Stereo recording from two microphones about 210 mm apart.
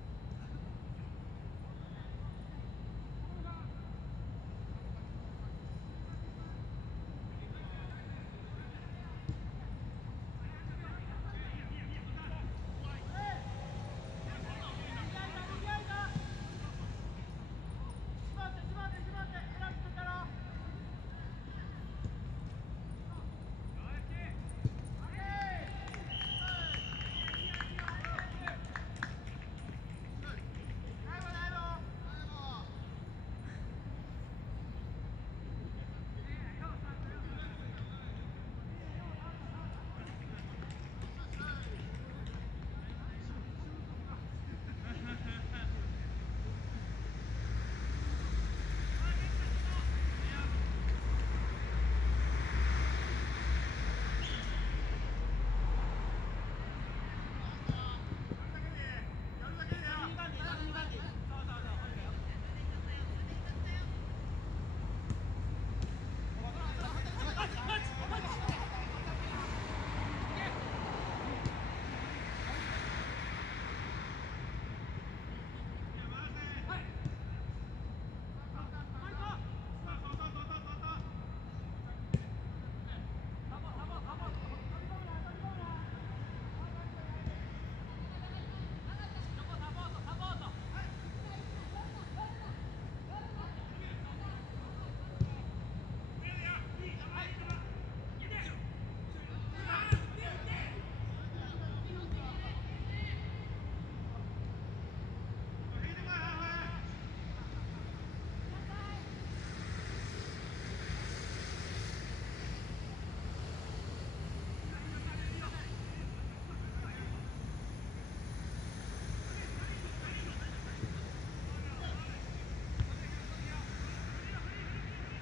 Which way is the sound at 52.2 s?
60° left (ahead or behind).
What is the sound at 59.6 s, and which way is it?
Vehicle, 15° left (ahead or behind).